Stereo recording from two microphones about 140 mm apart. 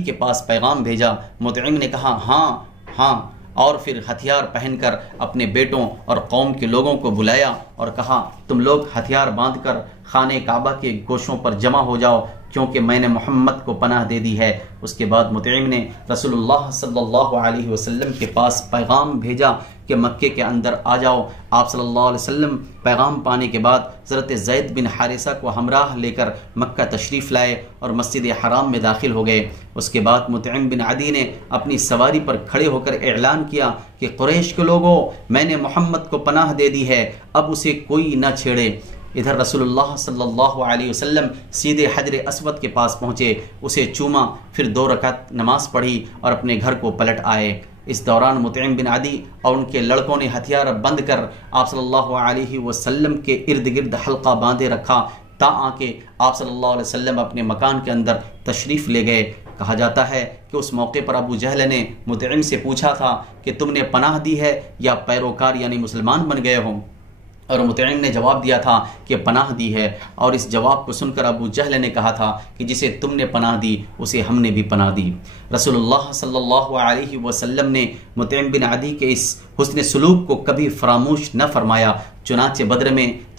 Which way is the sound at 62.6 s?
30° right (ahead or behind).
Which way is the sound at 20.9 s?
30° right (ahead or behind).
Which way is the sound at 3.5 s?
35° right (ahead or behind).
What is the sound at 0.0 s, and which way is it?
A man's voice, 35° right (ahead or behind).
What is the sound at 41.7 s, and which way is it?
Speech, 30° right (ahead or behind).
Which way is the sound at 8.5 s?
25° right (ahead or behind).